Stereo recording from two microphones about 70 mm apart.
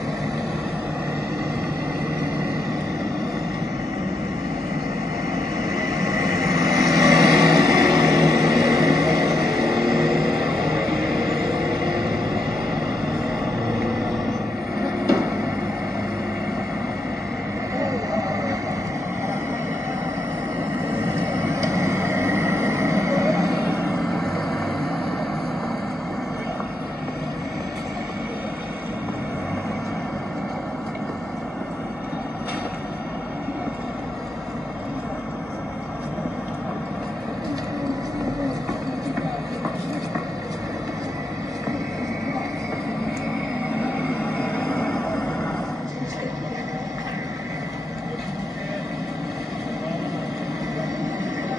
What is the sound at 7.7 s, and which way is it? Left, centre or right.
Vehicle, right.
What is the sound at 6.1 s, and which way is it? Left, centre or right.
Vehicle, right.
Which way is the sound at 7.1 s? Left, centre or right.
Centre.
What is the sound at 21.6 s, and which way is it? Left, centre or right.
Vehicle, right.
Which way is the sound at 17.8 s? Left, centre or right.
Right.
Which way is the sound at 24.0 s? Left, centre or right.
Centre.